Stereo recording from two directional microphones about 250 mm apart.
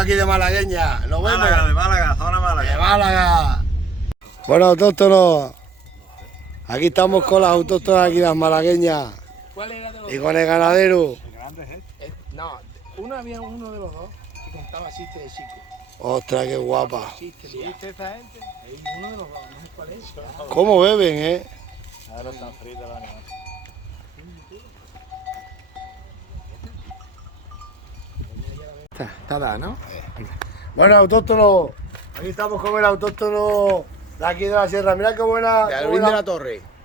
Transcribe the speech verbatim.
Aquí de malagueña, nos vemos. Málaga, de Málaga, zona Málaga. De Málaga. Bueno, autóctonos, aquí estamos con las autóctonas aquí las malagueñas. ¿Cuál era de los y con el ganadero. El grande, ¿eh? Eh, no, uno había uno de los dos que contaba chistes de chico. Ostras, qué guapa. Chistes, ¿viste esa gente? Hay uno de los dos, no sé cuál es. ¿Cómo beben, eh? Ahora están fritos los animales. Está dada, ¿no? Bueno, autóctono, aquí estamos con el autóctono de aquí de la sierra. Mira qué buena. De Alvin de la Torre.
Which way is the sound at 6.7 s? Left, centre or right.
Centre.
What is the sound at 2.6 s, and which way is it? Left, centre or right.
A man's voice, centre.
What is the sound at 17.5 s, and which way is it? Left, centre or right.
Speech, left.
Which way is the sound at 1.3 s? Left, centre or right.
Centre.